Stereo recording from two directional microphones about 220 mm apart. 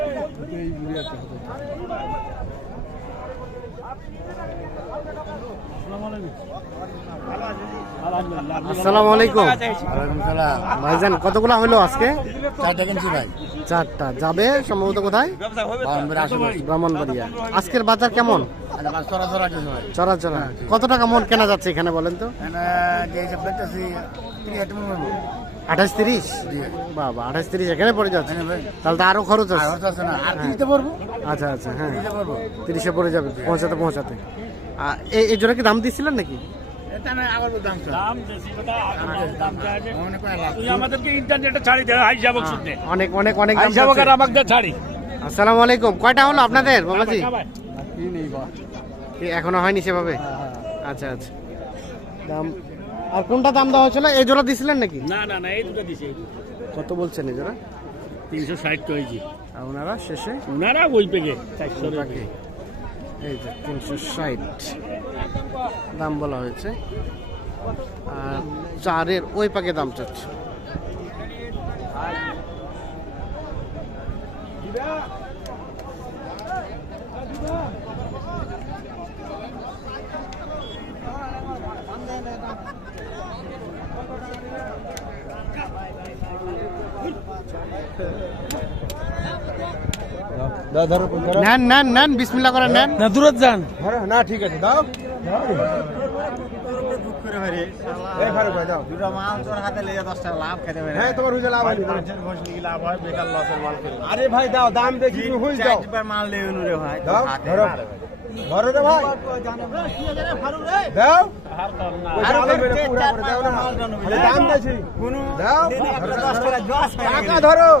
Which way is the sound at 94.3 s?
20° right (ahead or behind).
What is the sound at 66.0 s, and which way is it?
Speech, 5° right (ahead or behind).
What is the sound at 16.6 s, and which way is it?
A man's voice, 15° right (ahead or behind).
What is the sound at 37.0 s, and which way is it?
Speech, 45° right (ahead or behind).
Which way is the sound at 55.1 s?
55° left (ahead or behind).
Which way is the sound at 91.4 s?
5° left (ahead or behind).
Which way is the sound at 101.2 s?
20° right (ahead or behind).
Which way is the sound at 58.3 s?
45° right (ahead or behind).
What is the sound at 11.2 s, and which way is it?
A man's voice, 10° right (ahead or behind).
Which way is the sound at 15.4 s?
Centre (ahead or behind).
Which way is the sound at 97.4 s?
5° right (ahead or behind).